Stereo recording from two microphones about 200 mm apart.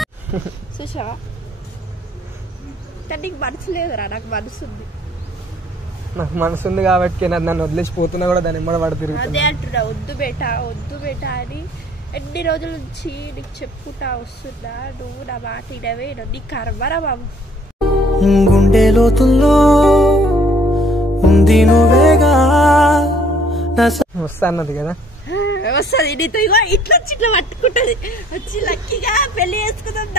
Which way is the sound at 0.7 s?
30° left (ahead or behind).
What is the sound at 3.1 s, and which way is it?
Speech, 45° left (ahead or behind).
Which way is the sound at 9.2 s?
70° left (ahead or behind).